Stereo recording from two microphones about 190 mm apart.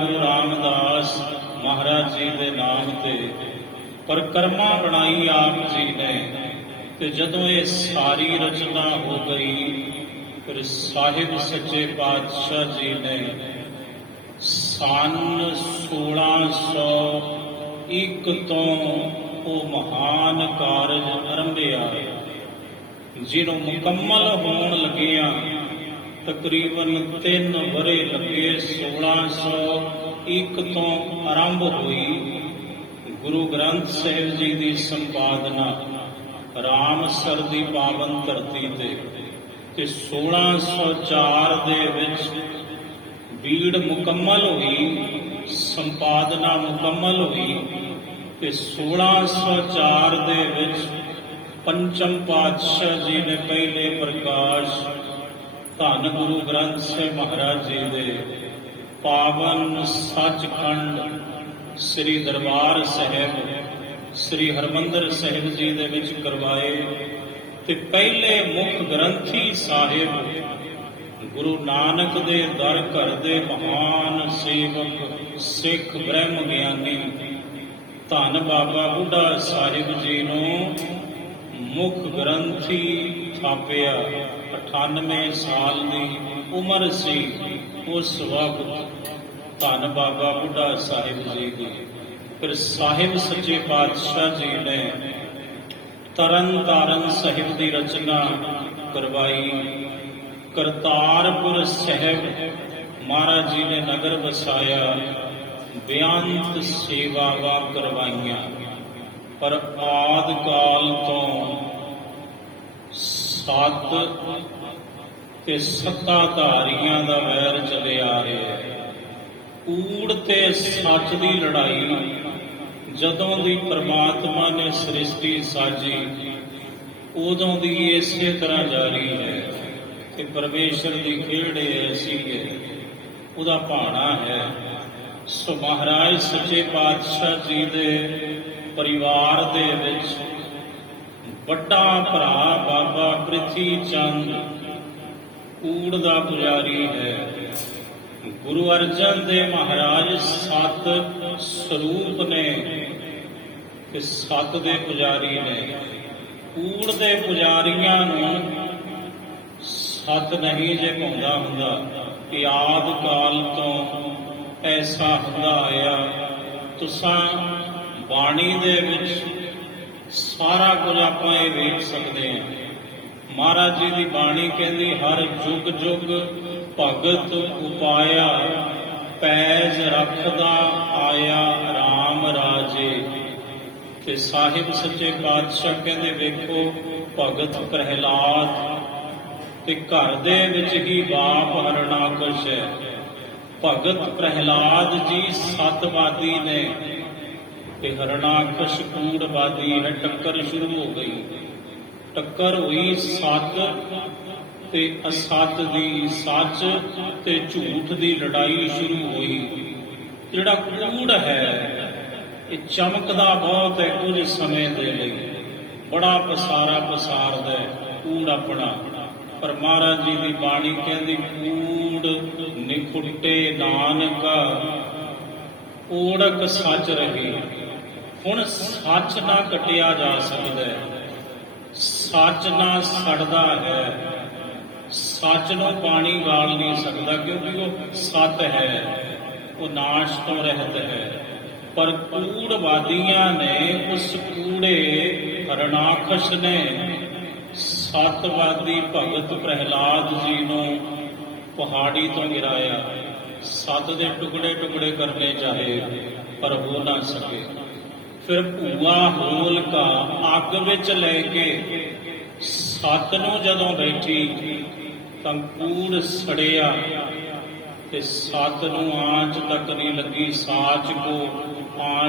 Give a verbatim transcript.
ਰਾਮਦਾਸ ਮਹਾਰਾਜ ਜੀ ਦੇ ਨਾਮ ਤੇ ਪਰਕਰਮਾ ਬਣਾਈ ਆਪ ਜੀ ਨੇ ਤੇ ਜਦੋਂ ਇਹ ਸਾਰੀ ਰਚਨਾ ਹੋ ਗਈ ਫਿਰ ਸਾਹਿਬ ਸੱਚੇ ਪਾਤਸ਼ਾਹ ਜੀ ਨੇ ਸੰਨ ਸੋਲਾਂ ਸੌ ਇੱਕ ਤੋਂ ਉਹ ਮਹਾਨ ਕਾਰਜ ਆਰੰਭਿਆ ਜਿਹਨੂੰ ਮੁਕੰਮਲ ਹੋਣ ਲੱਗਿਆ ਤਕਰੀਬਨ ਤਿੰਨ ਵਰੇ ਲੱਗੇ। ਸੋਲਾਂ ਸੌ ਇੱਕ ਤੋਂ ਆਰੰਭ ਹੋਈ ਗੁਰੂ ਗ੍ਰੰਥ ਸਾਹਿਬ ਜੀ ਦੀ ਸੰਪਾਦਨਾ ਰਾਮਸਰ ਦੀ ਪਾਵਨ ਧਰਤੀ ਤੇ ਤੇ ਸੋਲਾਂ ਸੌ ਚਾਰ ਦੇ ਵਿੱਚ ਬੀੜ ਮੁਕੰਮਲ ਹੋਈ, ਸੰਪਾਦਨਾ ਮੁਕੰਮਲ ਹੋਈ ਤੇ ਸੋਲਾਂ ਸੌ ਚਾਰ ਦੇ ਵਿੱਚ ਪੰਚਮ ਪਾਤਸ਼ਾਹ ਜੀ ਨੇ ਪਹਿਲੇ ਪ੍ਰਕਾਸ਼ ਧੰਨ ਗੁਰੂ ਗ੍ਰੰਥ ਸਾਹਿਬ ਮਹਾਰਾਜ ਜੀ ਦੇ ਪਾਵਨ ਸੱਚਖੰਡ ਸ੍ਰੀ ਦਰਬਾਰ ਸਾਹਿਬ ਸ੍ਰੀ ਹਰਿਮੰਦਰ ਸਾਹਿਬ ਜੀ ਦੇ ਵਿੱਚ ਕਰਵਾਏ ਤੇ ਪਹਿਲੇ ਮੁੱਖ ਗ੍ਰੰਥੀ ਸਾਹਿਬ ਗੁਰੂ ਨਾਨਕ ਦੇ ਦਰ ਘਰ ਦੇ ਮਹਾਨ ਸੇਵਕ ਸਿੱਖ ਬ੍ਰਹਮ ਗਿਆਨੀ ਧੰਨ ਬਾਬਾ ਬੁੱਢਾ ਸਾਹਿਬ ਜੀ ਨੂੰ ਮੁੱਖ ਗ੍ਰੰਥੀ ਥਾਪਿਆ। ਅਠਾਨਵੇਂ ਸਾਲ ਦੀ ਉਮਰ ਸੀ ਉਸ ਵਕਤ ਧੰਨ ਬਾਬਾ ਬੁੱਢਾ ਸਾਹਿਬ ਜੀ ਦੀ। ਫਿਰ ਸਾਹਿਬ ਸੱਚੇ ਪਾਤਸ਼ਾਹ ਜੀ ਨੇ ਤਰਨ ਤਾਰਨ ਸਾਹਿਬ ਦੀ ਰਚਨਾ ਕਰਵਾਈ। ਕਰਤਾਰਪੁਰ ਸਾਹਿਬ ਮਹਾਰਾਜ ਜੀ ਨੇ ਨਗਰ ਵਸਾਇਆ, ਬੇਅੰਤ ਸੇਵਾਵਾਂ ਕਰਵਾਈਆਂ। ਪਰ ਆਦਿ ਕਾਲ ਤੋਂ ਸੱਤ ਤੇ ਸੱਤਾਧਾਰੀਆਂ ਦਾ ਵੈਰ ਚੱਲਿਆ ਆ ਰਿਹਾ ਹੈ। ਕੂੜ ਤੇ ਸੱਚ ਦੀ ਲੜਾਈ ਜਦੋਂ ਦੀ ਪਰਮਾਤਮਾ ਨੇ ਸ੍ਰਿਸ਼ਟੀ ਸਾਜੀ ਉਦੋਂ ਦੀ ਇਸੇ ਤਰ੍ਹਾਂ ਜਾਰੀ ਹੈ ਕਿ ਪਰਮੇਸ਼ਰ ਦੀ ਖੇਡ ਐਸੀ ਹੈ, ਉਹਦਾ ਭਾਣਾ ਹੈ। ਸੋ ਮਹਾਰਾਜ ਸੱਚੇ ਪਾਤਸ਼ਾਹ ਜੀ ਦੇ ਪਰਿਵਾਰ ਦੇ ਵਿੱਚ ਵੱਡਾ ਭਰਾ ਬਾਬਾ ਪ੍ਰਿਥੀ ਚੰਦ ਕੂੜ ਦਾ ਪੁਜਾਰੀ ਹੈ। ਗੁਰੂ ਅਰਜਨ ਦੇਵ ਮਹਾਰਾਜ ਸੱਤ ਸਰੂਪ ਨੇ ਤੇ ਸੱਤ ਦੇ ਪੁਜਾਰੀ ਨੇ। ਕੂੜ ਦੇ ਪੁਜਾਰੀਆਂ ਨੂੰ ਸੱਤ ਨਹੀਂ ਜੇ ਪਾਉਂਦਾ ਹੁੰਦਾ ਕਿ ਆਦਿ ਕਾਲ ਤੋਂ ਐਸਾ ਹੁੰਦਾ ਆਇਆ। ਤੁਸਾਂ ਬਾਣੀ ਦੇ ਵਿੱਚ ਸਾਰਾ ਕੁਝ ਆਪਾਂ ਇਹ ਵੇਖ ਸਕਦੇ ਹਾਂ। ਮਹਾਰਾਜ ਜੀ ਦੀ ਬਾਣੀ ਕਹਿੰਦੀ ਹਰ ਜੁਗ ਜੁਗ ਭਗਤ ਉਪਾਇਆ ਪੈਜ ਰੱਖਦਾ ਆਇਆ ਰਾਮ ਰਾਜੇ। ਤੇ ਸਾਹਿਬ ਸੱਚੇ ਪਾਤਸ਼ਾਹ ਕਹਿੰਦੇ ਵੇਖੋ ਭਗਤ ਪ੍ਰਹਿਲਾਦ ਤੇ ਘਰ ਦੇ ਵਿੱਚ ਹੀ ਬਾਪ ਹਰਨਾਕਸ਼ ਹੈ। ਭਗਤ ਪ੍ਰਹਿਲਾਦ ਜੀ ਸਤਵਾਦੀ ਨੇ ਤੇ ਹਰਨਾਕਸ਼ ਕੂੜਵਾਦੀ ਹੈ। ਟੱਕਰ ਸ਼ੁਰੂ ਹੋ ਗਈ, ਟੱਕਰ ਹੋਈ ਸੱਤ ਤੇ ਅਸੱਤ ਦੀ, ਸੱਚ ਤੇ ਝੂਠ ਦੀ ਲੜਾਈ ਸ਼ੁਰੂ ਹੋਈ। ਜਿਹੜਾ ਕੂੜ ਹੈ ਇਹ ਚਮਕਦਾ ਬਹੁਤ ਹੈ ਕੁਝ ਸਮੇਂ ਦੇ ਲਈ, ਬੜਾ ਪਸਾਰਾ ਪਸਾਰਦਾ ਕੂੜ ਆਪਣਾ। ਪਰ ਮਹਾਰਾਜ ਜੀ ਦੀ ਬਾਣੀ ਕਹਿੰਦੀ ਕੂੜ ਨਿਖੁੱਟੇ ਨਾਨਕ ਓੜਕ ਸੱਚ ਰਹੀ। ਹੁਣ ਸੱਚ ਨਾ ਕੱਟਿਆ ਜਾ ਸਕਦਾ, ਸੱਚ ਨਾ ਸੜਦਾ ਹੈ। ਸੱਚ ਨੂੰ ਪਾਣੀ ਗਾਲ ਨਹੀਂ ਸਕਦਾ ਕਿਉਂਕਿ ਉਹ ਸੱਤ ਹੈ, ਉਹ ਨਾਸ਼ ਤੋਂ ਰਹਿਤ ਹੈ। ਪਰ ਕੂੜਵਾਦੀਆਂ ਨੇ ਉਸ ਕੂੜੇ ਹਰਨਾਕਸ਼ ਨੇ ਸਤਵਾਦੀ ਭਗਤ ਪ੍ਰਹਿਲਾਦ ਜੀ ਨੂੰ ਪਹਾੜੀ ਤੋਂ ਗਿਰਾਇਆ। ਸੱਤ ਦੇ ਟੁਕੜੇ ਟੁਕੜੇ ਕਰਨੇ ਚਾਹੇ ਪਰ ਹੋ ਨਾ ਸਕੇ। ਫਿਰ ਭੂਆ ਹੋਲਕਾ ਅੱਗ ਵਿੱਚ ਲੈ ਕੇ ਸੱਤ ਨੂੰ ਜਦੋਂ ਬੈਠੀ ਤਾਂ ਕੂੜ ਸੜਿਆ ਤੇ ਸੱਤ ਨੂੰ ਆਂਚ ਤੱਕ ਨਹੀਂ ਲੱਗੀ। ਸਾਚ ਕੋ ਆਂਚ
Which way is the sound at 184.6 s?
35° right (ahead or behind).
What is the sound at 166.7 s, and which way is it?
Mantra, 35° right (ahead or behind).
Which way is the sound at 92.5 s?
30° right (ahead or behind).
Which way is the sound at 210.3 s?
35° right (ahead or behind).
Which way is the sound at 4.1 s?
35° right (ahead or behind).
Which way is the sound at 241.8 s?
35° right (ahead or behind).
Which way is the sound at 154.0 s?
30° right (ahead or behind).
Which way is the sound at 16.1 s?
35° right (ahead or behind).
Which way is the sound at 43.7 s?
35° right (ahead or behind).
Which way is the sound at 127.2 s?
35° right (ahead or behind).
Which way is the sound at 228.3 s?
35° right (ahead or behind).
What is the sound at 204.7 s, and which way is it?
Mantra, 35° right (ahead or behind).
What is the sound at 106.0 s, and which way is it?
A man's voice, 30° right (ahead or behind).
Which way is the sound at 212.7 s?
30° right (ahead or behind).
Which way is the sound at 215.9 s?
30° right (ahead or behind).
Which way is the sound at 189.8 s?
35° right (ahead or behind).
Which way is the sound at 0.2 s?
30° right (ahead or behind).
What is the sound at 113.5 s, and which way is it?
Speech, 35° right (ahead or behind).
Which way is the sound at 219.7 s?
35° right (ahead or behind).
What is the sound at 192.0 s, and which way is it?
A man's voice, 30° right (ahead or behind).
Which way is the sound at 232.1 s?
30° right (ahead or behind).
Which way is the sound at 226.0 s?
35° right (ahead or behind).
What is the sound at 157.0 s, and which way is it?
Mantra, 30° right (ahead or behind).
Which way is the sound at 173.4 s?
30° right (ahead or behind).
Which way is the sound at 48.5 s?
35° right (ahead or behind).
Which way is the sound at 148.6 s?
30° right (ahead or behind).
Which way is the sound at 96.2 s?
35° right (ahead or behind).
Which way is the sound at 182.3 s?
35° right (ahead or behind).